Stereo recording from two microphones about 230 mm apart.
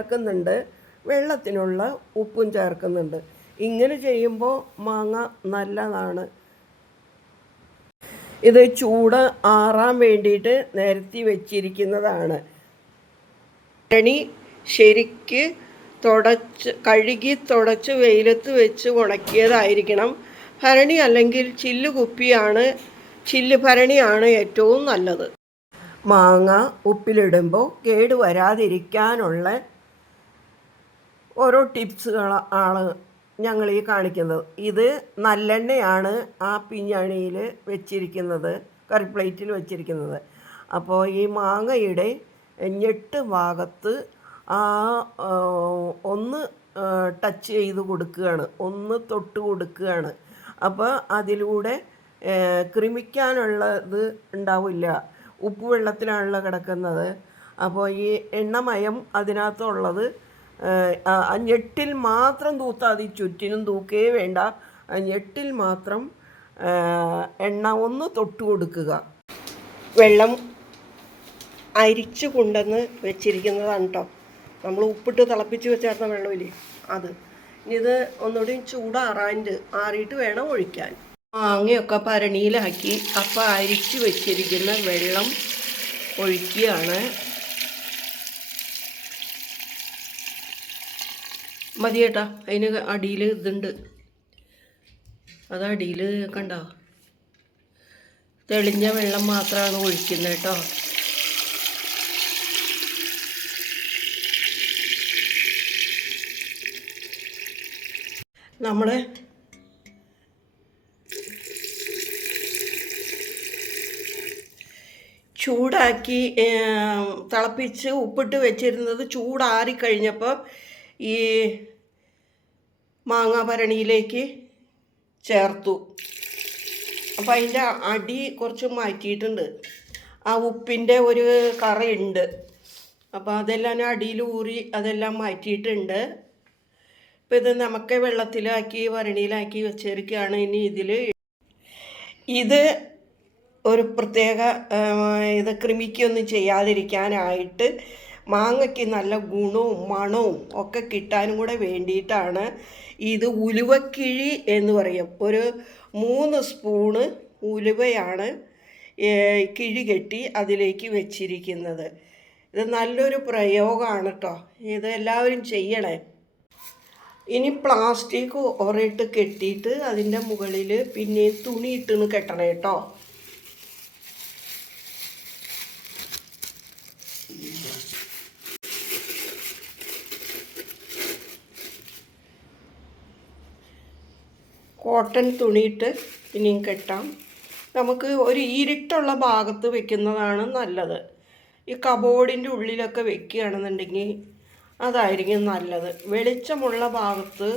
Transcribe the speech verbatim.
ചേർക്കുന്നുണ്ട്, വെള്ളത്തിനുള്ള ഉപ്പും ചേർക്കുന്നുണ്ട്. ഇങ്ങനെ ചെയ്യുമ്പോൾ മാങ്ങ നല്ലതാണ്. ഇത് ചൂട് ആറാൻ വേണ്ടിയിട്ട് നിരത്തി വെച്ചിരിക്കുന്നതാണ്. ഭരണി ശരിക്ക് തുടച്ച് കഴുകി തുടച്ച് വെയിലത്ത് വെച്ച് ഉണക്കിയതായിരിക്കണം. ഭരണി അല്ലെങ്കിൽ ചില്ല് കുപ്പിയാണ്, ചില്ല് ഭരണിയാണ് ഏറ്റവും നല്ലത്. മാങ്ങ ഉപ്പിലിടുമ്പോൾ കേട് വരാതിരിക്കാനുള്ള ഓരോ ടിപ്സുകളാണ് ഞങ്ങൾ ഈ കാണിക്കുന്നത്. ഇത് നല്ലെണ്ണയാണ് ആ പിഞ്ഞാണിയിൽ വെച്ചിരിക്കുന്നത്, കറി പ്ലേറ്റിൽ വെച്ചിരിക്കുന്നത്. അപ്പോൾ ഈ മാങ്ങയുടെ ഞെട്ട് ഭാഗത്ത് ആ ഒന്ന് ടച്ച് ചെയ്ത് കൊടുക്കുകയാണ്, ഒന്ന് തൊട്ട് കൊടുക്കുകയാണ്. അപ്പോൾ അതിലൂടെ ക്രമിക്കാനുള്ളത് ഉണ്ടാവില്ല. ഉപ്പ് വെള്ളത്തിലാണല്ലോ കിടക്കുന്നത്. അപ്പോൾ ഈ എണ്ണമയം അതിനകത്തുള്ളത് ആ ഞെട്ടിൽ മാത്രം തൂത്താൽ മതി, ചുറ്റിനും തൂക്കേ വേണ്ട. ആ ഞെട്ടിൽ മാത്രം എണ്ണ ഒന്ന് തൊട്ട് കൊടുക്കുക. വെള്ളം അരിച്ചു കൊണ്ടുവന്ന് വെച്ചിരിക്കുന്നതാണ് കേട്ടോ. നമ്മൾ ഉപ്പിട്ട് തിളപ്പിച്ച് വെച്ചേർന്ന വെള്ളമില്ലേ അത്. ഇനി ഇത് ഒന്നുകൂടി ചൂടാറാണ്ട് ആറിയിട്ട് വേണം ഒഴിക്കാൻ. മാങ്ങയൊക്കെ ഭരണിയിലാക്കി അപ്പം അരിച്ച് വെച്ചിരിക്കുന്ന വെള്ളം ഒഴിക്കുകയാണ്. മതി കേട്ടാ, അതിന് അടിയിൽ ഇതുണ്ട്, അത് അടിയിൽ കണ്ടോ, തെളിഞ്ഞ വെള്ളം മാത്രമാണ് ഒഴിക്കുന്നത് കേട്ടോ. നമ്മൾ ചൂടാക്കി തിളപ്പിച്ച് ഉപ്പിട്ട് വെച്ചിരുന്നത് ചൂടാറിക്കഴിഞ്ഞപ്പോൾ ഈ മാങ്ങ ഭരണിയിലേക്ക് ചേർത്തു. അപ്പോൾ അതിൻ്റെ അടി കുറച്ച് മാറ്റിയിട്ടുണ്ട്. ആ ഉപ്പിൻ്റെ ഒരു കറയുണ്ട്, അപ്പോൾ അതെല്ലാം അടിയിൽ ഊറി അതെല്ലാം മാറ്റിയിട്ടുണ്ട്. ഇപ്പോൾ ഇത് നമുക്ക് വെള്ളത്തിലാക്കി ഭരണിയിലാക്കി വെച്ചിരിക്കുകയാണ്. ഇനി ഇതിൽ ഇത് ഒരു പ്രത്യേക ഇത് കൃമിക്കൊന്നും ചെയ്യാതിരിക്കാനായിട്ട് മാങ്ങയ്ക്ക് നല്ല ഗുണവും മണവും ഒക്കെ കിട്ടാനും കൂടെ വേണ്ടിയിട്ടാണ്. ഇത് ഉലുവക്കിഴി എന്ന് പറയും. ഒരു മൂന്ന് സ്പൂണ് ഉലുവയാണ് കിഴി കെട്ടി അതിലേക്ക് വെച്ചിരിക്കുന്നത്. ഇത് നല്ലൊരു പ്രയോഗമാണ് കേട്ടോ. ഇത് എല്ലാവരും ചെയ്യണേ. ഇനി പ്ലാസ്റ്റിക് ഒരയിട്ട് കെട്ടിയിട്ട് അതിൻ്റെ മുകളിൽ പിന്നെ തുണി ഇട്ടിന്ന് കെട്ടണം കേട്ടോ. കോട്ടൺ തുണിയിട്ട് ഇനിയും കെട്ടാം. നമുക്ക് ഒരു ഇരുട്ടുള്ള ഭാഗത്ത് വെക്കുന്നതാണ് നല്ലത്. ഈ കബോർഡിൻ്റെ ഉള്ളിലൊക്കെ വെക്കുകയാണെന്നുണ്ടെങ്കിൽ അതായിരിക്കും നല്ലത്. വെളിച്ചമുള്ള ഭാഗത്ത്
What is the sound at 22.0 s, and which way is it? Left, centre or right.
A woman's voice, centre.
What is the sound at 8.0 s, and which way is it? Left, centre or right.
Speech, centre.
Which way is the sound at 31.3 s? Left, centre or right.
Centre.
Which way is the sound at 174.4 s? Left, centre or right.
Left.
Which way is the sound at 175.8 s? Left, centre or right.
Left.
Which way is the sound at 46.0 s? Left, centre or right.
Centre.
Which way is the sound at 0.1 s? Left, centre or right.
Centre.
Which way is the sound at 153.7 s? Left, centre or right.
Centre.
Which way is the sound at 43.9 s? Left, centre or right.
Centre.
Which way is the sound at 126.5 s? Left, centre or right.
Left.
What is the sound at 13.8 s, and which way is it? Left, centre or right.
A woman's voice, centre.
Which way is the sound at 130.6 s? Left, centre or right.
Centre.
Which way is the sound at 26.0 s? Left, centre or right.
Centre.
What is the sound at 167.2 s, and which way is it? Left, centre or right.
Speech, centre.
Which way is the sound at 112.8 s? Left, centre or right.
Centre.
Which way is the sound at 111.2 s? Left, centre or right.
Centre.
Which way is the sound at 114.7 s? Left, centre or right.
Centre.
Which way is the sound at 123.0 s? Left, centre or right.
Centre.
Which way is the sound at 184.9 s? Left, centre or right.
Centre.